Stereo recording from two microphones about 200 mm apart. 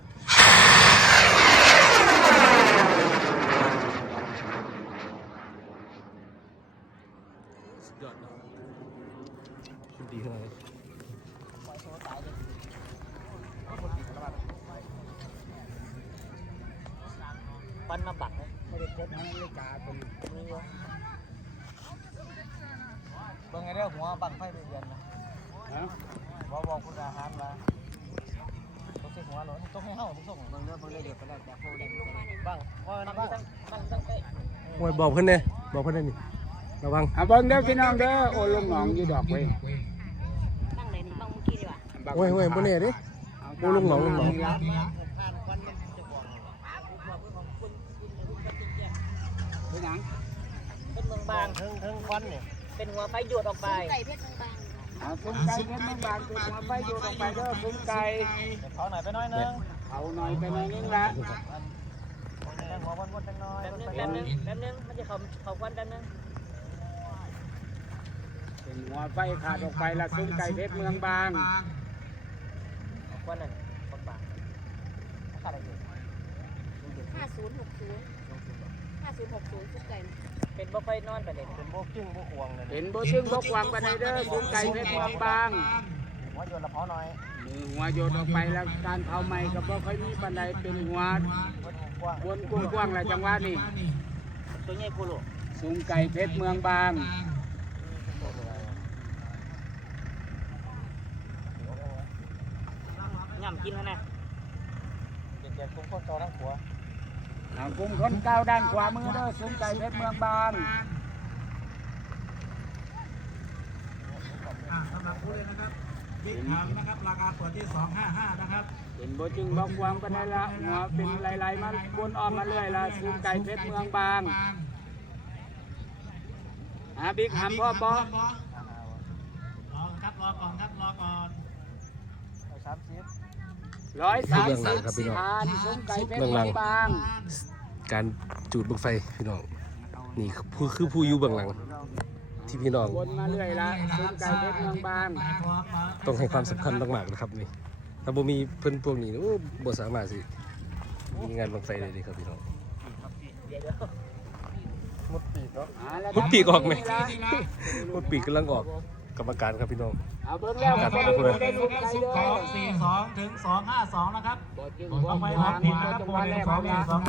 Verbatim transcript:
ยอดดีเท่าไหร่ปั้นมาบักไม่ได้กดให้ไม่กาเป็นนี่วะบางไงเด้อหัวบังไฟไปเรียนนะบอกบอกคุณอาหารมาต้องใช้หัวหรอต้องให้เห่าต้องส่งบางเรื่องบางเรื่องเดี๋ยวไปแล้วแต่โคเดนบ้างบ้างบ้างตั้งเตะโอ้ยบอกเพื่อนเลยบอกเพื่อนเลยนี่ระวังอ่ะเบิ้งเด้อพี่น้องเด้อโอ้ลงหนองอยู่ดอกเว้ยตั้งไหนนี่บ้างเมื่อกี้ดีกว่าโอ้ยโอ้ยบนเนี่ยดิโอ้ลงหนองลงหนองเป็นหนังเป็นเมืองบางเทิงเทิงควันเนี่ยเป็นหัวไฟหยุดออกไปไก่เพชรเมืองบางอ่าซุ้มไก่เพชรเมืองบางเป็นหัวไฟหยุดออกไปเด้อซุ้มไก่เขาหน่อยไปน้อยนึงเขาหน่อยไปน้อยนึงละหัววนๆจังน้อยแป๊บนึงแป๊บนึงมันจะเขาเขาควันแป๊บนึงเป็นหัวไฟขาดออกไปละซุ้มไก่เพชรเมืองบางควันนั่นควันบางขาดอะไรอยู่ห้าศูนย์หกศูนย์ห้าศูนย์หกศูนย์ซุ้มไก่เป็นบ่ไฟนอนไปเลยเป็นบ่จึ้งบ่ควงเลยเป็นบ่จึ้งบ่ควงไปเลยเด้อซุ้มไก่เพชรเมืองบางหัวโยนละเพาะน้อยหัวโยนออกไปแล้วการเผาไหม้กับบ่ค่อยมีปันใดเป็นหัววนกว้างๆแหละจังหวะนี้ตัวใหญ่กูลูกซุ้มไก่เพชรเมืองบางย่ำกินนะเด็กๆกุ้งคนเก่าด้านขวาหลังกุ้งคนเก่าด้านขวามือเด้อซุ้มไก่เพชรเมืองบางสำหรับผู้เล่นนะครับบิ๊กถังนะครับราคาเปิดที่สองห้าห้านะครับเป็นโบจึงบอกวางกันได้ละหัวเป็นไหลๆมาบนอ้อมมาเรื่อยละซุ้มไก่เพชรเมืองบางอ่ะบิ๊กหำพ่อปอรอครับรอก่อนครับรอก่อนสามสิบร้อยสามสิบทานซุ้มไก่เพชรเมืองบางการจูดบังไฟพี่น้องนี่คือคือผู้อยู่เบื้องหลังที่พี่น้องวนมาเรื่อยละซุ้มไก่เพชรเมืองบางต้องให้ความสำคัญมากๆนะครับนี่ถ้าบ่มีเพิ่นพวกนี้โอ้บ่สามารถสิมีงานบังไฟได้เลยครับพี่น้องมุดปีกเนาะมุดปีกออกไหมมุดปีกกำลังออกกรรมการครับพี่น้องการเป็นผู้ใดสองสี่สองถึงสองห้าสองนะครับต้องไปรับผิดนะครับโปรเล่สองสี่สอง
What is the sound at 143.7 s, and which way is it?
Speech, 50° left (ahead or behind).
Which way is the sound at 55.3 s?
35° left (ahead or behind).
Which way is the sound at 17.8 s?
Centre (ahead or behind).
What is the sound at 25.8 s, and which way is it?
Speech, 50° left (ahead or behind).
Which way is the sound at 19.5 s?
50° left (ahead or behind).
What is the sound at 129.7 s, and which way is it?
Vehicle, 40° left (ahead or behind).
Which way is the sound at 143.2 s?
15° left (ahead or behind).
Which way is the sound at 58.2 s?
40° left (ahead or behind).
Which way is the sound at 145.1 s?
50° left (ahead or behind).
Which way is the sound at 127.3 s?
40° left (ahead or behind).